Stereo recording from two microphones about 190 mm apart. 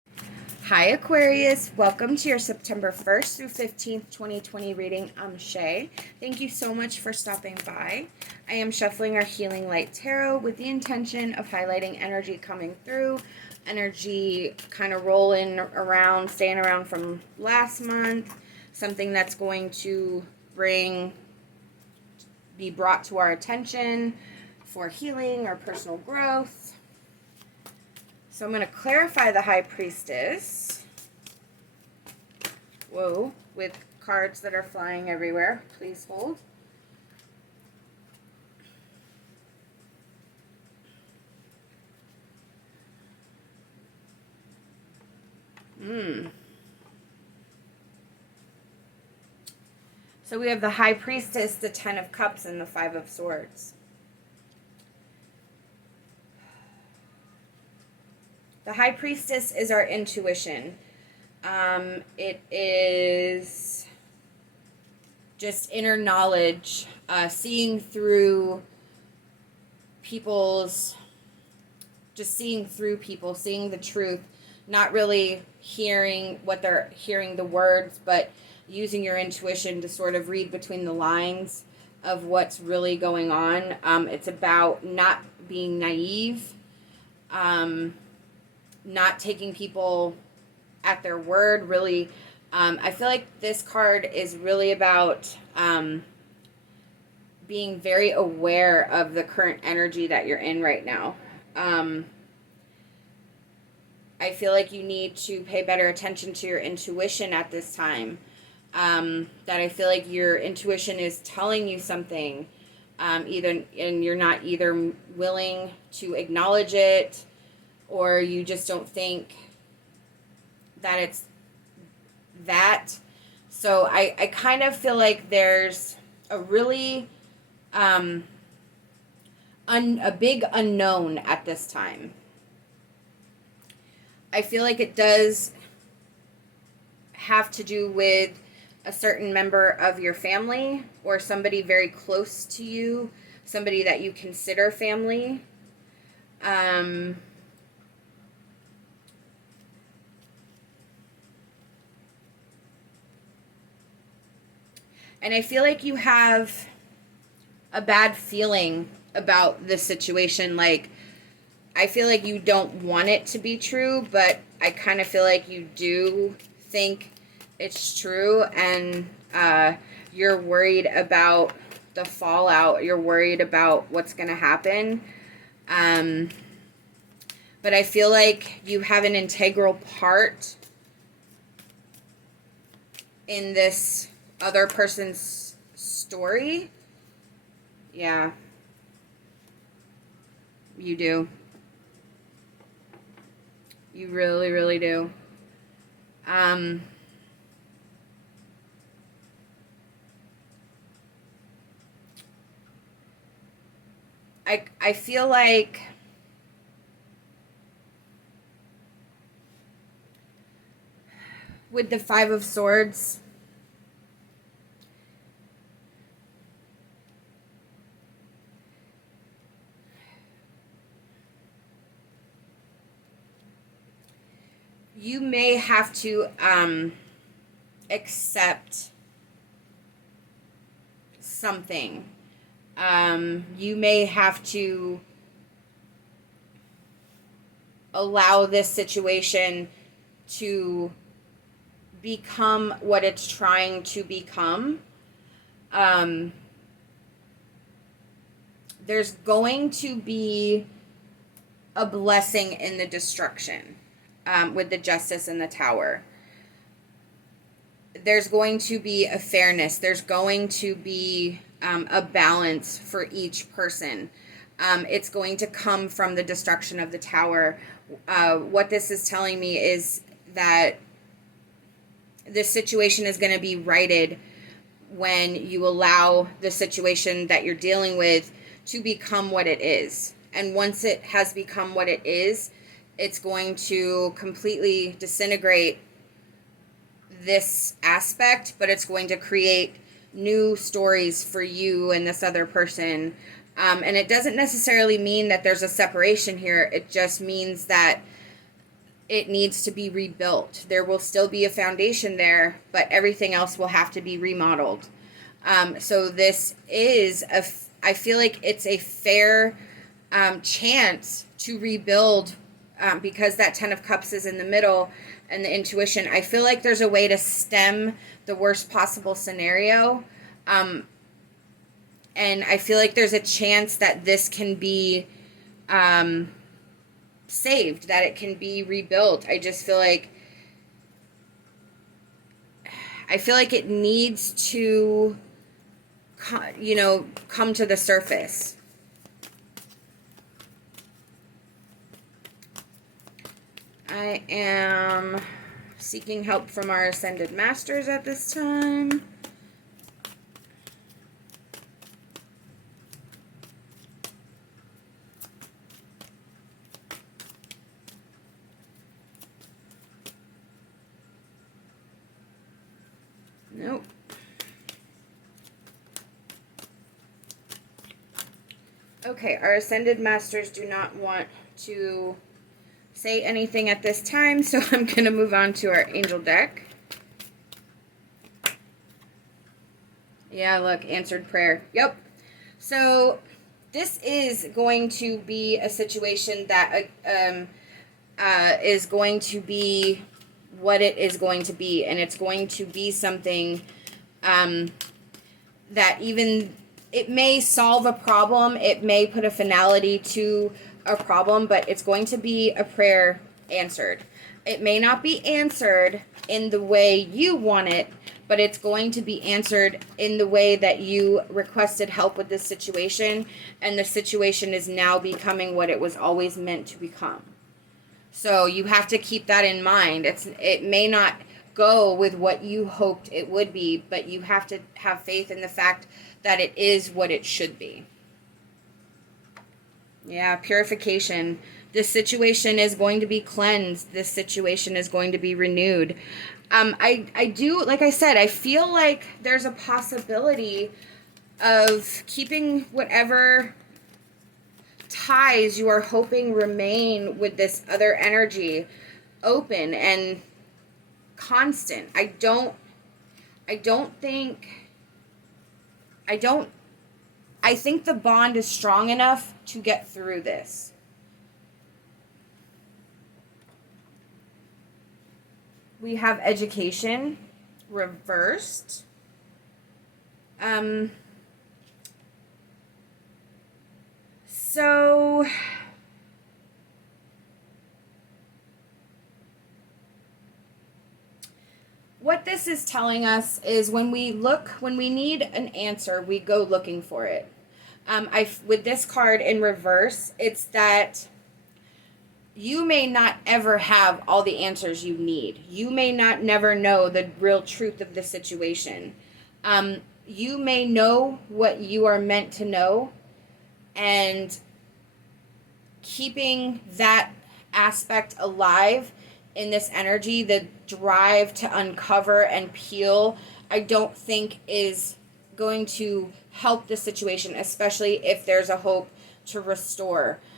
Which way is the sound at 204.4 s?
50° right (ahead or behind).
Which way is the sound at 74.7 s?
30° right (ahead or behind).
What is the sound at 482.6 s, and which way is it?
A woman's voice, 30° right (ahead or behind).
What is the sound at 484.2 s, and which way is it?
A woman's voice, 50° right (ahead or behind).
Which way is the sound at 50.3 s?
Centre (ahead or behind).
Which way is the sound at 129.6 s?
30° right (ahead or behind).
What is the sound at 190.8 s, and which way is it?
Speech, 55° right (ahead or behind).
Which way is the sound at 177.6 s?
50° right (ahead or behind).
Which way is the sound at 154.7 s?
50° right (ahead or behind).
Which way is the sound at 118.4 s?
30° right (ahead or behind).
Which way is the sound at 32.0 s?
35° right (ahead or behind).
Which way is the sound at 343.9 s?
55° right (ahead or behind).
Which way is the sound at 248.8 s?
40° right (ahead or behind).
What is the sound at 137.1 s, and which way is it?
A woman's voice, 45° right (ahead or behind).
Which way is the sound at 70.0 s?
30° right (ahead or behind).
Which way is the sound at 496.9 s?
40° right (ahead or behind).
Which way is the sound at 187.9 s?
55° right (ahead or behind).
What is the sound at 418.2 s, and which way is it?
Speech, 45° right (ahead or behind).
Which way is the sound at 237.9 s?
30° right (ahead or behind).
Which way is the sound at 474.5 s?
50° right (ahead or behind).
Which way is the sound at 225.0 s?
55° right (ahead or behind).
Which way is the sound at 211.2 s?
55° right (ahead or behind).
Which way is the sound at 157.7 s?
Centre (ahead or behind).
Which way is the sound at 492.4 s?
35° right (ahead or behind).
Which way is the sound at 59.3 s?
35° right (ahead or behind).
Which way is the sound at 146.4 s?
50° right (ahead or behind).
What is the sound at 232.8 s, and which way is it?
A woman's voice, 35° right (ahead or behind).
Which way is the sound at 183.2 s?
55° right (ahead or behind).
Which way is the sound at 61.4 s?
50° right (ahead or behind).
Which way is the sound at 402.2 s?
45° right (ahead or behind).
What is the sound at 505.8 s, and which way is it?
A woman's voice, 35° right (ahead or behind).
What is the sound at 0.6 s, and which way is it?
A woman's voice, 50° right (ahead or behind).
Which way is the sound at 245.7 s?
40° right (ahead or behind).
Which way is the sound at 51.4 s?
30° right (ahead or behind).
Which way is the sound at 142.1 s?
55° right (ahead or behind).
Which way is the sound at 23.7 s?
55° right (ahead or behind).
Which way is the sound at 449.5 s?
55° right (ahead or behind).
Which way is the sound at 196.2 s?
50° right (ahead or behind).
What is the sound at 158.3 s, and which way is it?
A woman's voice, 25° right (ahead or behind).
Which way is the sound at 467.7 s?
45° right (ahead or behind).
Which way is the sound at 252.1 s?
50° right (ahead or behind).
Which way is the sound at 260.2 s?
50° right (ahead or behind).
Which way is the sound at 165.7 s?
55° right (ahead or behind).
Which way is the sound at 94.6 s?
30° right (ahead or behind).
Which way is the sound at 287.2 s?
50° right (ahead or behind).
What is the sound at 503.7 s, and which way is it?
A woman's voice, 35° right (ahead or behind).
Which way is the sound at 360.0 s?
40° right (ahead or behind).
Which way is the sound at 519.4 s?
30° right (ahead or behind).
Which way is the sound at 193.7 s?
55° right (ahead or behind).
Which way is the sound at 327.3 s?
55° right (ahead or behind).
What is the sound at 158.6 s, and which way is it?
Speech, 55° right (ahead or behind).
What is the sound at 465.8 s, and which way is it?
A woman's voice, 15° left (ahead or behind).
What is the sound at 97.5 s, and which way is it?
Speech, 30° right (ahead or behind).